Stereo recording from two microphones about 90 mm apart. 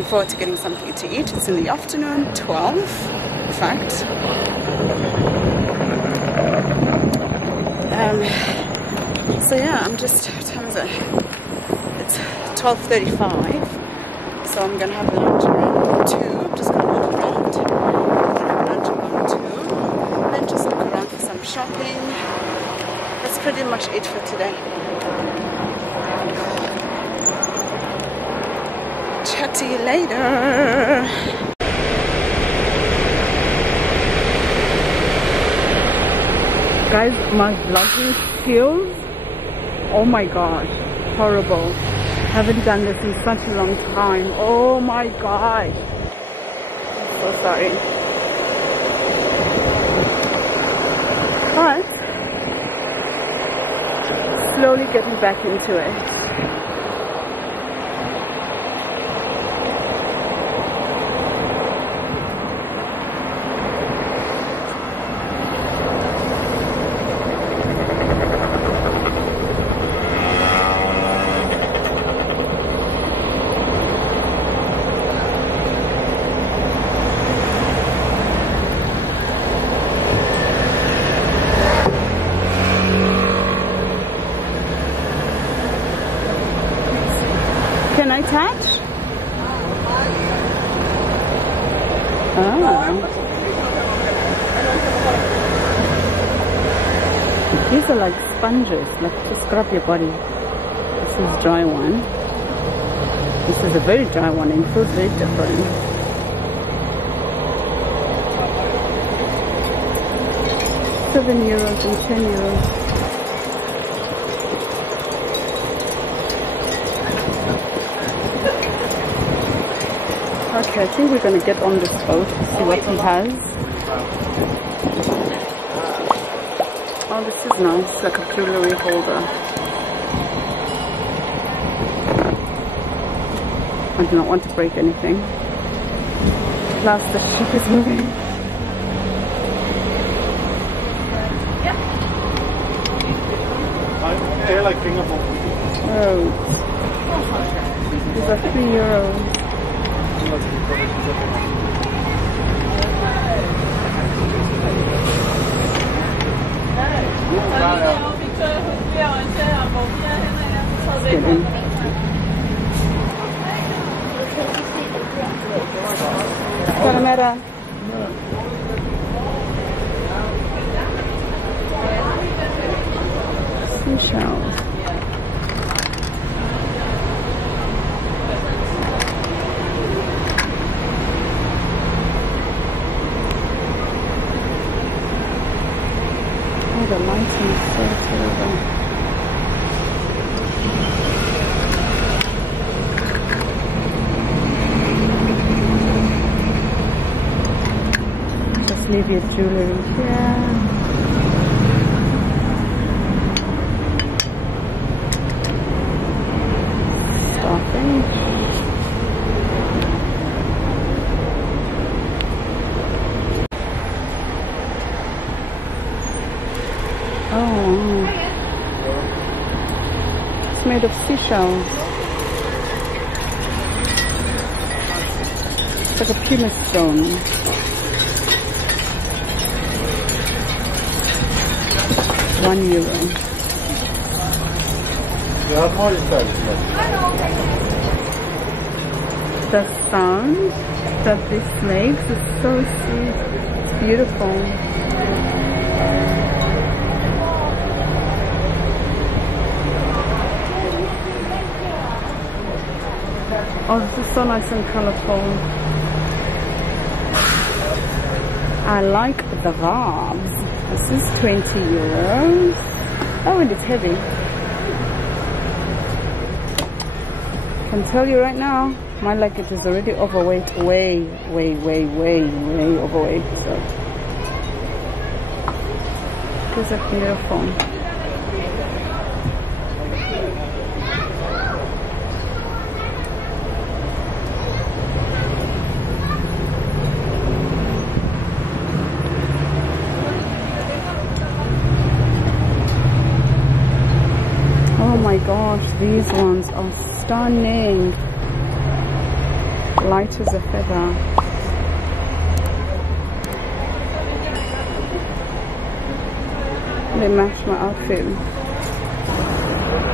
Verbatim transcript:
forward to getting something to eat. It's in the afternoon, twelve in fact. Um, so yeah, I'm just, what time is it? It's twelve thirty-five, so I'm gonna have lunch around two. I'm just gonna walk around, I'm gonna have lunch around two, and then just look around for some shopping. That's pretty much it for today. Chat to you later. Guys, my vlogging skills, oh my gosh, horrible. Haven't done this in such a long time. Oh my gosh. I'm so sorry. But slowly getting back into it. Can I touch? Oh. These are like sponges, like to scrub your body. This is dry one. This is a very dry one and it feels very different. Seven euros and ten euros. Okay, I think we're going to get on this boat to see what he has. Oh, this is nice, like a jewelry holder. I do not want to break anything. Plus the ship is moving. Yeah. Roads. These are three euros. Calamera. Seashells. Oh, the lighting is so terrible. Just leave your jewelry here. Oh, it's made of seashells. It's like a pumice stone. One euro. The sound that this makes is so sweet. It's beautiful. Oh, this is so nice and colorful. I like the vase. This is twenty euros. Oh, and it's heavy. I can tell you right now, my luggage is already overweight. Way, way, way, way, way overweight. So, these are beautiful. Oh my gosh, these ones are stunning. Light as a feather. They match my outfit.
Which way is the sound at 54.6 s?
25° left (ahead or behind).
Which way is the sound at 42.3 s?
15° left (ahead or behind).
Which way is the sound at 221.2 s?
20° left (ahead or behind).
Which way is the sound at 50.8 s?
25° left (ahead or behind).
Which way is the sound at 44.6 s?
25° left (ahead or behind).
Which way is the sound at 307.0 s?
20° left (ahead or behind).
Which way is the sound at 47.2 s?
20° left (ahead or behind).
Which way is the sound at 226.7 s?
20° left (ahead or behind).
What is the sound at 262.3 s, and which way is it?
Owl, 20° left (ahead or behind).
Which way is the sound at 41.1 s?
25° right (ahead or behind).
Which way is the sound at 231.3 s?
20° right (ahead or behind).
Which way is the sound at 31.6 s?
15° left (ahead or behind).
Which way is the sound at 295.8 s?
20° left (ahead or behind).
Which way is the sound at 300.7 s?
20° left (ahead or behind).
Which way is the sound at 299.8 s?
20° left (ahead or behind).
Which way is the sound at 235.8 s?
20° left (ahead or behind).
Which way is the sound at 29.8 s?
5° right (ahead or behind).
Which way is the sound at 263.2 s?
20° left (ahead or behind).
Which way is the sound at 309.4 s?
25° left (ahead or behind).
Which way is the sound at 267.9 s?
25° left (ahead or behind).